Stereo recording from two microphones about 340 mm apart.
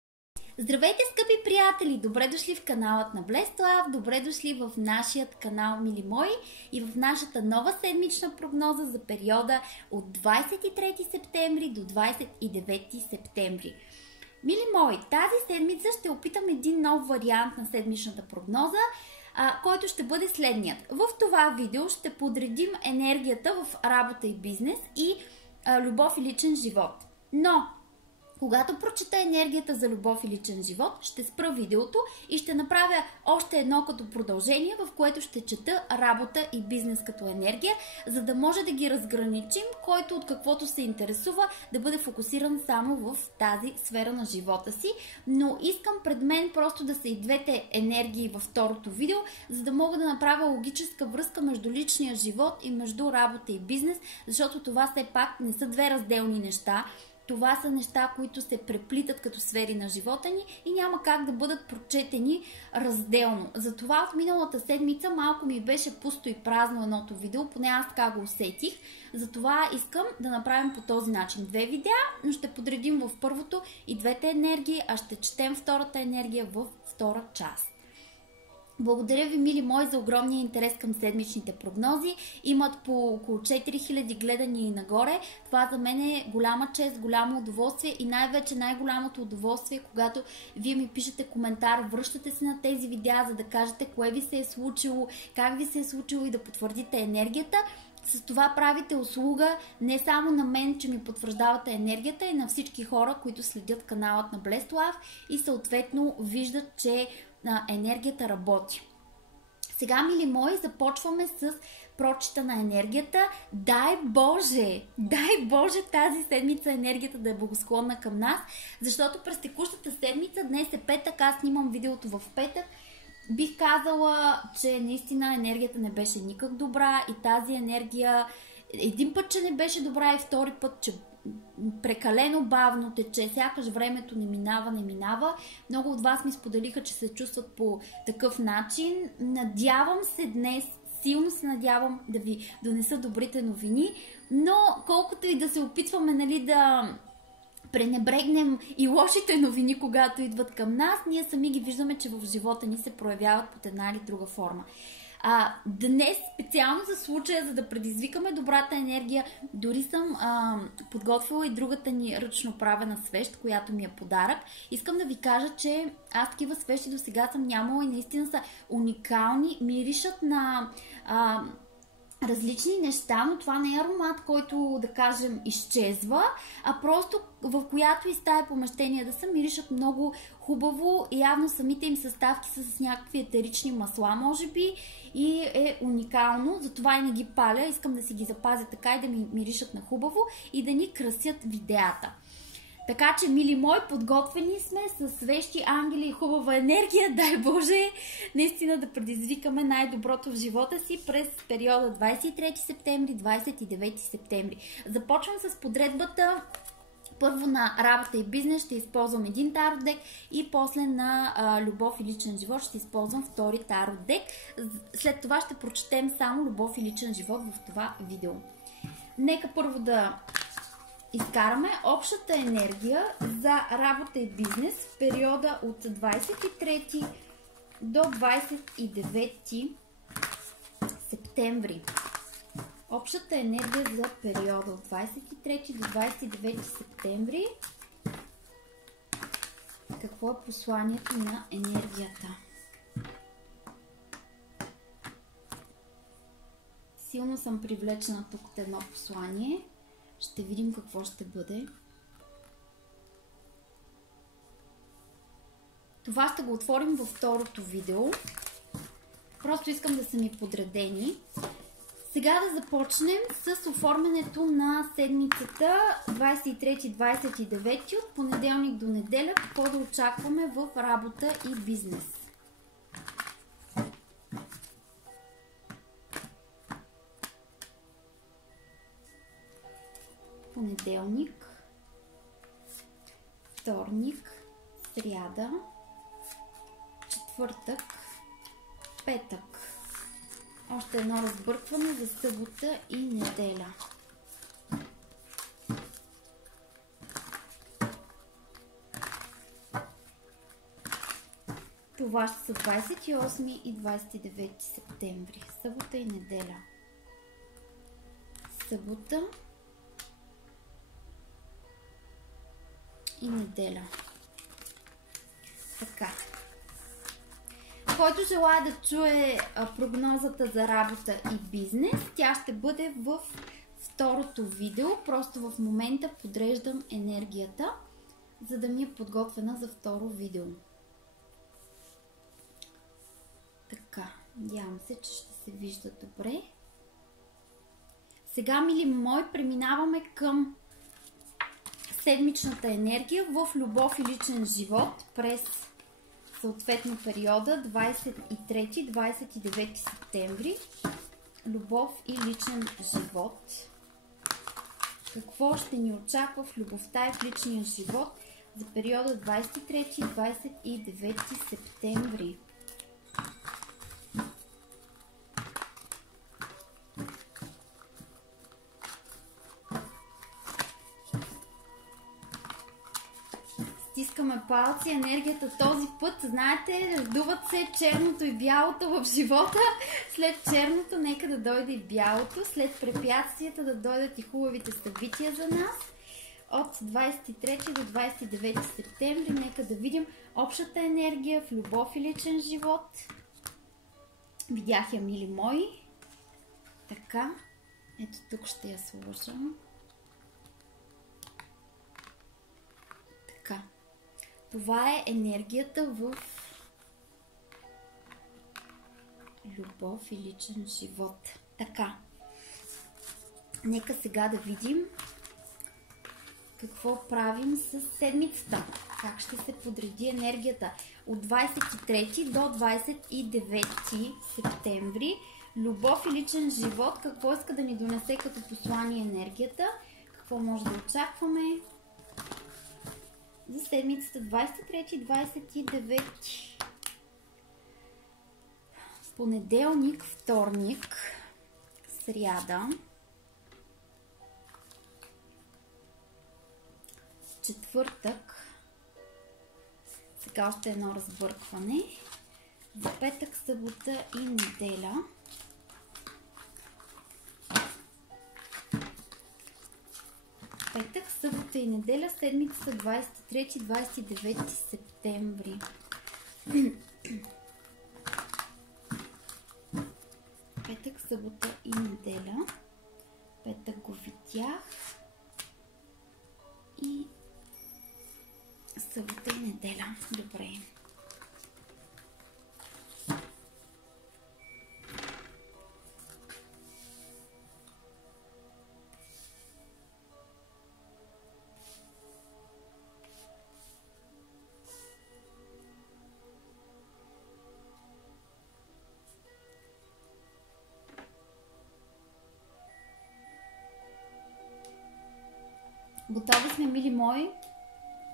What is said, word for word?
Здравейте, скъпи приятели! Добре дошли в каналът на Блеслав, добре дошли в нашият канал, мили мои, и в нашата нова седмична прогноза за периода от двадесет и трети септември до двадесет и девети септември. Мили мои, тази седмица ще опитам един нов вариант на седмичната прогноза, а, който ще бъде следният. В това видео ще подредим енергията в работа и бизнес и а, любов и личен живот. Но когато прочета енергията за любов и личен живот, ще спра видеото и ще направя още едно като продължение, в което ще чета работа и бизнес като енергия, за да може да ги разграничим, който от каквото се интересува да бъде фокусиран само в тази сфера на живота си. Но искам пред мен просто да са и двете енергии във второто видео, за да мога да направя логическа връзка между личния живот и между работа и бизнес, защото това все пак не са две разделни неща. Това са неща, които се преплитат като сфери на живота ни и няма как да бъдат прочетени разделно. Затова от миналата седмица малко ми беше пусто и празно едното видео, поне аз така го усетих. Затова искам да направим по този начин две видеа, но ще подредим в първото и двете енергии, а ще четем втората енергия в втора част. Благодаря ви, мили мои, за огромния интерес към седмичните прогнози. Имат по около четири хиляди гледания и нагоре. Това за мен е голяма чест, голямо удоволствие и най-вече най-голямото удоволствие, когато вие ми пишете коментар, връщате се на тези видеа, за да кажете кое ви се е случило, как ви се е случило и да потвърдите енергията. С това правите услуга не само на мен, че ми потвърждавате енергията, и на всички хора, които следят каналът на Блеслав и съответно виждат, че енергията работи. Сега, мили мои, започваме с прочита на енергията. Дай Боже! Дай Боже тази седмица енергията да е благосклонна към нас, защото през текущата седмица, днес е петък, аз снимам видеото в петък, бих казала, че наистина енергията не беше никак добра и тази енергия един път, че не беше добра и втори път, че прекалено бавно тече, сякаш времето не минава, не минава. Много от вас ми споделиха, че се чувстват по такъв начин. Надявам се днес, силно се надявам да ви донеса добрите новини, но колкото и да се опитваме, нали, да пренебрегнем и лошите новини, когато идват към нас, ние сами ги виждаме, че в живота ни се проявяват под една или друга форма. А, днес, специално за случая, за да предизвикаме добрата енергия, дори съм а, подготвила и другата ни ръчно правена свещ, която ми е подарък. Искам да ви кажа, че аз такива свещи до сега съм нямала и наистина са уникални, миришат на а, различни неща, но това не е аромат, който, да кажем, изчезва, а просто в която и стая помещения да са, миришат много хубаво. Явно самите им съставки са с някакви етерични масла, може би, и е уникално, затова и не ги паля. Искам да си ги запазя така и да ми миришат на хубаво и да ни красят видеята. Така че, мили мои, подготвени сме с свещи, ангели и хубава енергия. Дай Боже, наистина да предизвикаме най-доброто в живота си през периода двадесет и трети септември, двадесет и девети септември. Започвам с подредбата. Първо на работа и бизнес ще използвам един тарот дек и после на а, любов и личен живот ще използвам втори тарот дек. След това ще прочетем само любов и личен живот в това видео. Нека първо да изкараме общата енергия за работа и бизнес в периода от двадесет и трети до двадесет и девети септември. Общата енергия за периода от двадесет и трети до двадесет и девети септември. Какво е посланието на енергията? Силно съм привлечена тук от едно послание. Ще видим какво ще бъде. Това ще го отворим във второто видео. Просто искам да са ми подредени. Сега да започнем с оформянето на седмицата двадесет и трети до двадесет и девети от понеделник до неделя, какво да очакваме в работа и бизнес. Понеделник, вторник, сряда, четвъртък, петък. Още едно разбъркване за събота и неделя. Това ще са двадесет и осми и двадесет и девети септември. Събота и неделя. Събота и неделя. Така. Който желая да чуе прогнозата за работа и бизнес, тя ще бъде в второто видео. Просто в момента подреждам енергията, за да ми е подготвена за второ видео. Така, надявам се, че ще се вижда добре. Сега, мили мои, преминаваме към седмичната енергия в любов и личен живот през съответно периода двадесет и трети до двадесет и девети септември. Любов и личен живот. Какво ще ни очаква в любовта и в личния живот за периода двадесет и трети до двадесет и девети септември? Стискаме палци, енергията този път, знаете, раздуват се черното и бялото в живота. След черното нека да дойде и бялото, след препятствията да дойдат и хубавите събития за нас. От двадесет и трети до двадесет и девети септември нека да видим общата енергия в любов и личен живот. Видях я, мили мои. Така, ето тук ще я сложам. Така. Това е енергията в любов и личен живот. Така. Нека сега да видим какво правим с седмицата. Как ще се подреди енергията от двадесет и трети до двадесет и девети септември. Любов и личен живот. Какво иска да ни донесе като послание енергията? Какво може да очакваме за седмицата двадесет и трети до двадесет и девети. Понеделник, вторник, сряда, четвъртък. Сега още едно разбъркване. За петък, събота и неделя. Петък, събота и неделя, седмицата двадесет и трети до двадесет и девети септември. Петък, събота и неделя. Петък го видях. И събота и неделя. Добре. Готови сме, мили мои.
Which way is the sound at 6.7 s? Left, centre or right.
Right.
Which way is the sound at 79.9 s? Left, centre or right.
Right.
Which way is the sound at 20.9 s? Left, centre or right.
Right.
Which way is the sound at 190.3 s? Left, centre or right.
Right.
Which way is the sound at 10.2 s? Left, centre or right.
Right.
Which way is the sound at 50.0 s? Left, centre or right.
Centre.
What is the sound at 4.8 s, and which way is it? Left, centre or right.
A woman's voice, right.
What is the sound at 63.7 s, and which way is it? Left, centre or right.
A woman's voice, centre.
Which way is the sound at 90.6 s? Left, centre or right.
Centre.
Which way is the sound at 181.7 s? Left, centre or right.
Right.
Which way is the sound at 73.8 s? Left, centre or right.
Centre.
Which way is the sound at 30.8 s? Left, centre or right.
Right.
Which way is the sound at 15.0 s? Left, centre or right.
Right.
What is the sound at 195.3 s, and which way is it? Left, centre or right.
A woman's voice, centre.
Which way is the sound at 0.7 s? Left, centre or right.
Right.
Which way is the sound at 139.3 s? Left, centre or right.
Centre.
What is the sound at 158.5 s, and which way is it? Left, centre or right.
A woman's voice, centre.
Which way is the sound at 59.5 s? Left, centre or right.
Right.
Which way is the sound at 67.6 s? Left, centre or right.
Right.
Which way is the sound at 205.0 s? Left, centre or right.
Centre.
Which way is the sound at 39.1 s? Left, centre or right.
Right.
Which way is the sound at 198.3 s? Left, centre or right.
Right.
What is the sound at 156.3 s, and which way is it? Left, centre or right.
A woman's voice, right.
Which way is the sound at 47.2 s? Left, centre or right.
Right.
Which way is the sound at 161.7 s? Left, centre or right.
Right.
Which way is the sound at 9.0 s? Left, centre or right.
Right.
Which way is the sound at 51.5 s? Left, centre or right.
Right.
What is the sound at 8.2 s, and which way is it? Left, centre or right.
A woman's voice, right.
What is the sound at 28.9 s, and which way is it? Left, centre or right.
A woman's voice, right.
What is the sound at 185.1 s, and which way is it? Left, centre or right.
A woman's voice, centre.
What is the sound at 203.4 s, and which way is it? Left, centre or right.
A woman's voice, right.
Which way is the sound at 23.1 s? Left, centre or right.
Right.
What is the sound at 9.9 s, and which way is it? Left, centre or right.
A woman's voice, right.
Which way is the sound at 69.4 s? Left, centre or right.
Centre.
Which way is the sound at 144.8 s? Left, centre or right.
Centre.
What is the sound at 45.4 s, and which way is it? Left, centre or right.
A woman's voice, right.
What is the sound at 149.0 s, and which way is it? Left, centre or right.
A woman's voice, right.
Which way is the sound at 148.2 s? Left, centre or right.
Right.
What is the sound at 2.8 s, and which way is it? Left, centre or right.
A woman's voice, right.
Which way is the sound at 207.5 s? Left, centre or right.
Right.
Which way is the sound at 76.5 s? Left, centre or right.
Right.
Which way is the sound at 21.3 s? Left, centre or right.
Right.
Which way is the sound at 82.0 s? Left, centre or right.
Right.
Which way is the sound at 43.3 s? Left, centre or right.
Right.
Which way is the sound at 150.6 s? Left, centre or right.
Centre.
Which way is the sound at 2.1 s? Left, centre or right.
Right.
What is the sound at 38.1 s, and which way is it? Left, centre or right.
A woman's voice, right.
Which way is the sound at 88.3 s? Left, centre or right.
Right.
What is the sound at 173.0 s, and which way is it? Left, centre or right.
A woman's voice, centre.